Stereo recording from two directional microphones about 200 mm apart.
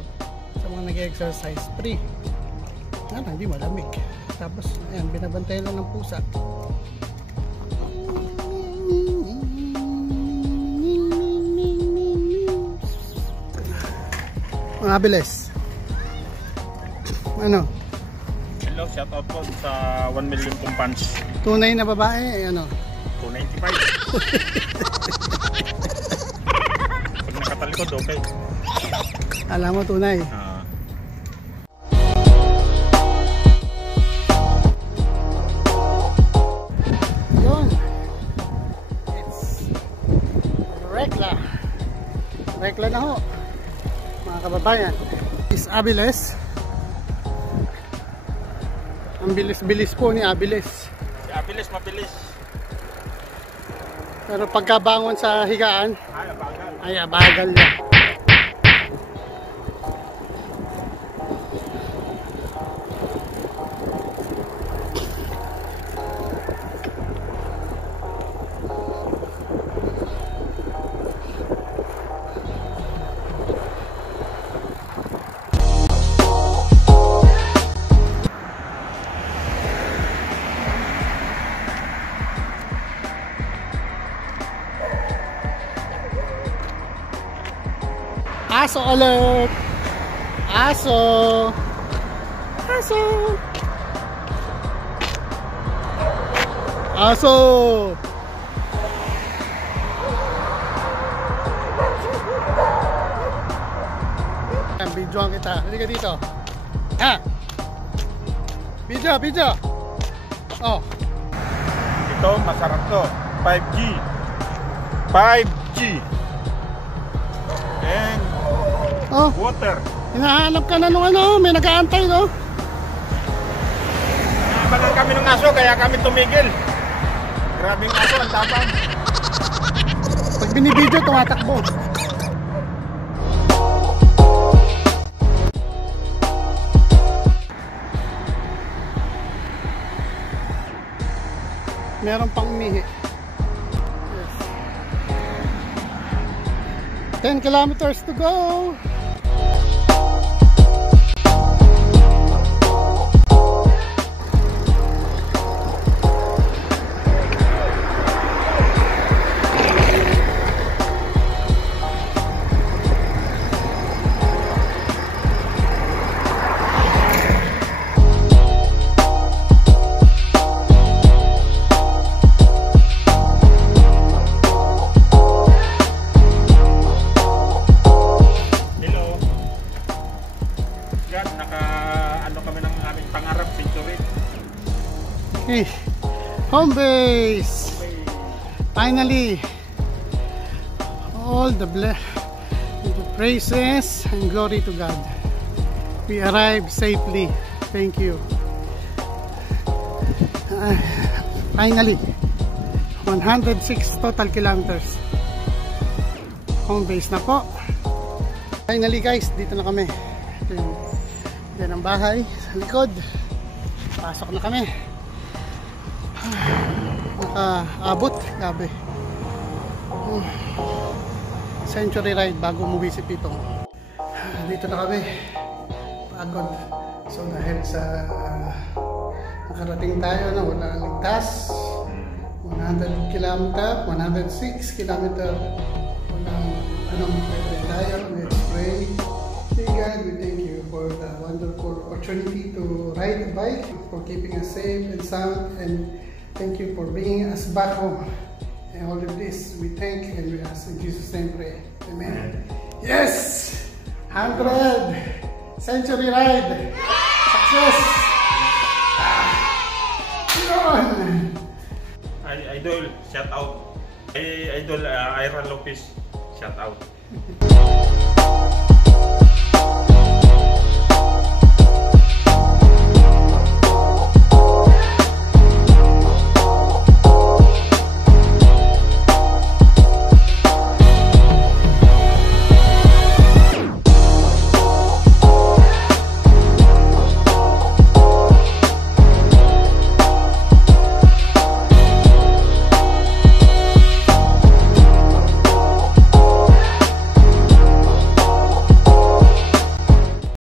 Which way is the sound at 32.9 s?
Centre (ahead or behind).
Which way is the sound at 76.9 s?
Centre (ahead or behind).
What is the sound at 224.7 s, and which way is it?
Speech, centre (ahead or behind).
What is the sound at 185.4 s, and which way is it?
Speech, centre (ahead or behind).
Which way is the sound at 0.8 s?
5° right (ahead or behind).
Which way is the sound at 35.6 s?
Centre (ahead or behind).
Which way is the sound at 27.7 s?
Centre (ahead or behind).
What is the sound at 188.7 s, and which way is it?
Speech, centre (ahead or behind).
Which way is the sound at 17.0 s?
15° right (ahead or behind).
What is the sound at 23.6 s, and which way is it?
Goat, centre (ahead or behind).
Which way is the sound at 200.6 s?
15° right (ahead or behind).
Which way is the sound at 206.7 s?
5° right (ahead or behind).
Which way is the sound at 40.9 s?
5° right (ahead or behind).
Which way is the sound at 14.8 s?
10° right (ahead or behind).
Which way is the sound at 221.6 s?
Centre (ahead or behind).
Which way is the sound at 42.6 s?
10° right (ahead or behind).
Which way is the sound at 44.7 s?
15° right (ahead or behind).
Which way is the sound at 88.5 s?
Centre (ahead or behind).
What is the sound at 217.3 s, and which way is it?
Speech, centre (ahead or behind).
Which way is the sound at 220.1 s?
10° right (ahead or behind).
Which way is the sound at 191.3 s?
Centre (ahead or behind).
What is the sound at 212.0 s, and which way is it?
Speech, 20° right (ahead or behind).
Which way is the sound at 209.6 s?
15° right (ahead or behind).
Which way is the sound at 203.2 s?
10° right (ahead or behind).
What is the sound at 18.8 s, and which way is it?
Speech, 5° right (ahead or behind).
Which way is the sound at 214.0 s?
5° right (ahead or behind).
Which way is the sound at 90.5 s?
Centre (ahead or behind).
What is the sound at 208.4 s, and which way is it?
Speech, 5° right (ahead or behind).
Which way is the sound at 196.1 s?
5° right (ahead or behind).